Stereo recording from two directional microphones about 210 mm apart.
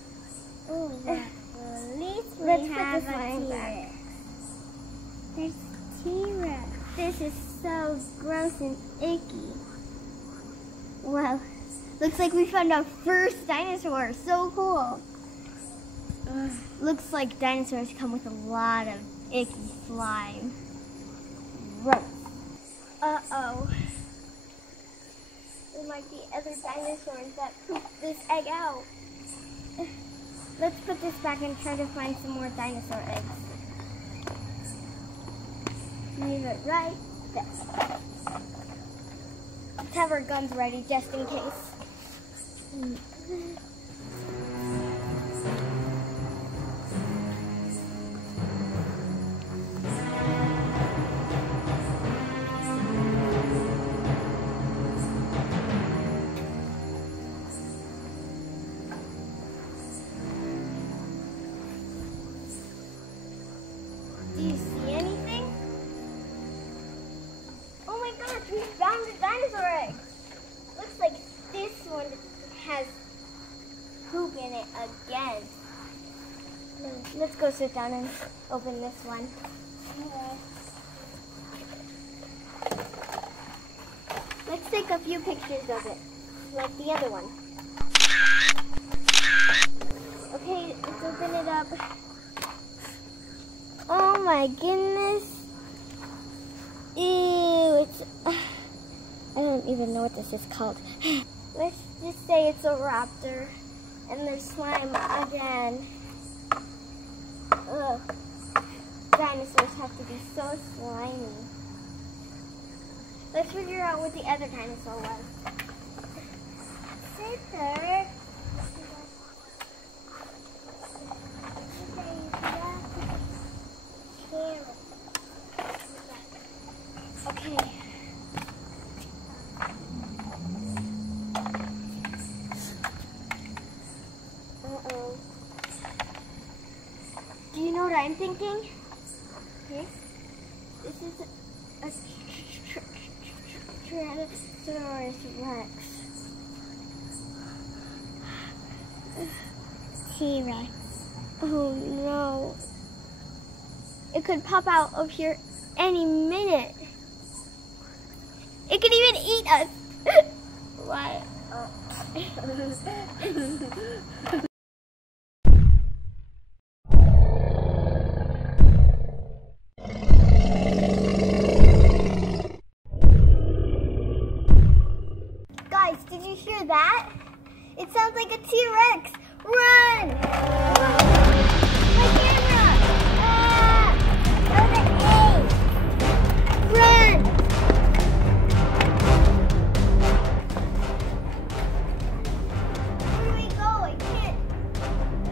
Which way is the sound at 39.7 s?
5° right (ahead or behind).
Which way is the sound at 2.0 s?
5° left (ahead or behind).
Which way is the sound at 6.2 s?
5° right (ahead or behind).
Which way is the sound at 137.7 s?
5° right (ahead or behind).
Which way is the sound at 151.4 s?
10° right (ahead or behind).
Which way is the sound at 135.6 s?
5° left (ahead or behind).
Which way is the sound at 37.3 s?
10° left (ahead or behind).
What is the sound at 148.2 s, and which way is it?
Train, 5° right (ahead or behind).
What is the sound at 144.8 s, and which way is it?
Speech, centre (ahead or behind).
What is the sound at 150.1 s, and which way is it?
A child's voice, 25° left (ahead or behind).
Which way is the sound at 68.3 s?
5° right (ahead or behind).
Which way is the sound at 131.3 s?
5° left (ahead or behind).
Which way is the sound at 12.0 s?
Centre (ahead or behind).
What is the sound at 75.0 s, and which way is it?
Speech, 5° right (ahead or behind).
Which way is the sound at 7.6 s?
Centre (ahead or behind).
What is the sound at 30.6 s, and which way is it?
Speech, 5° left (ahead or behind).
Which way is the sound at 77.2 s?
10° right (ahead or behind).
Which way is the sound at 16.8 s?
Centre (ahead or behind).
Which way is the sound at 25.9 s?
5° left (ahead or behind).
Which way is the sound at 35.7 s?
10° left (ahead or behind).